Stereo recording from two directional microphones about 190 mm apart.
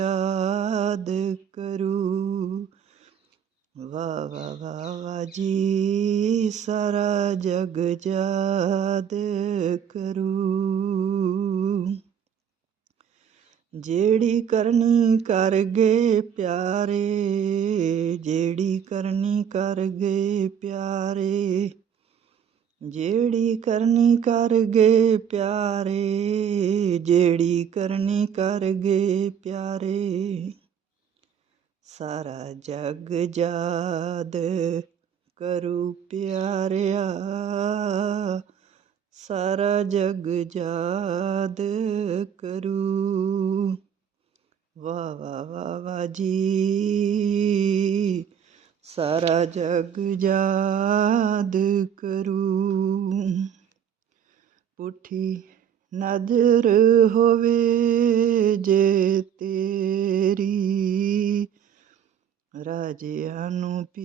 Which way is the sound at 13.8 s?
40° right (ahead or behind).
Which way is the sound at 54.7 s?
50° right (ahead or behind).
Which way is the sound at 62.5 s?
45° right (ahead or behind).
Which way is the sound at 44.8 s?
40° right (ahead or behind).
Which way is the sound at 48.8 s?
30° right (ahead or behind).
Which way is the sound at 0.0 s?
35° right (ahead or behind).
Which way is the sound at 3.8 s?
40° right (ahead or behind).